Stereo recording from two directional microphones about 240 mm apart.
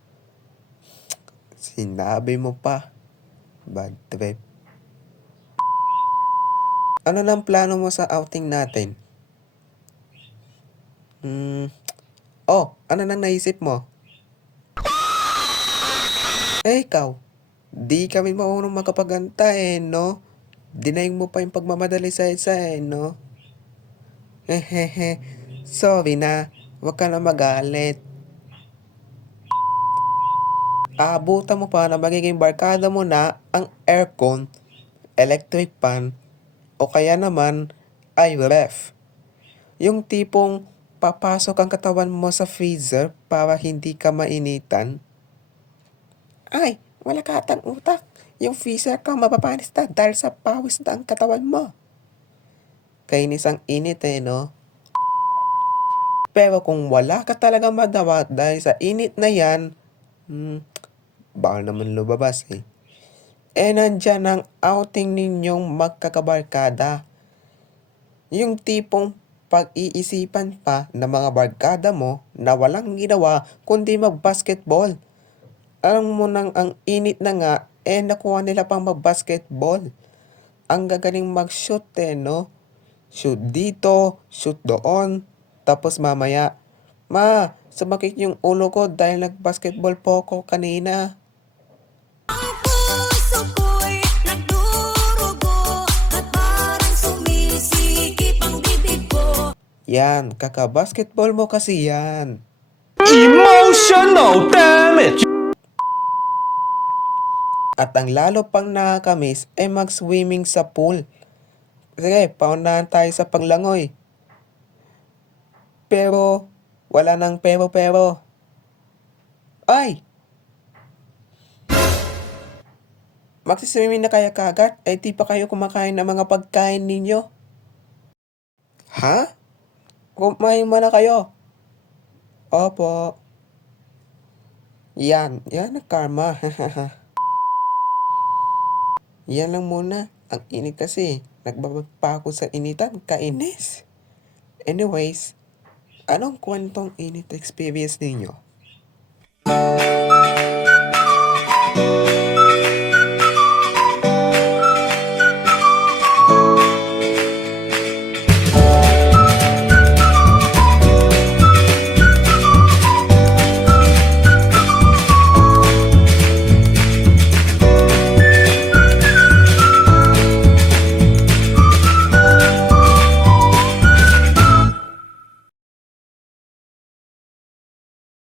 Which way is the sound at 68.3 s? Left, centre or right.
Left.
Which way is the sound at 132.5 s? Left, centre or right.
Left.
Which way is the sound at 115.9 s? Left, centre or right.
Left.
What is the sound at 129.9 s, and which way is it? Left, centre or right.
A man's voice, left.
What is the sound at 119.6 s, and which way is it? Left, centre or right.
A woman's voice, left.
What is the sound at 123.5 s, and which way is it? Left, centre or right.
Speech, left.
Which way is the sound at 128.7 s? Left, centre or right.
Left.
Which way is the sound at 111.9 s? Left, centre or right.
Left.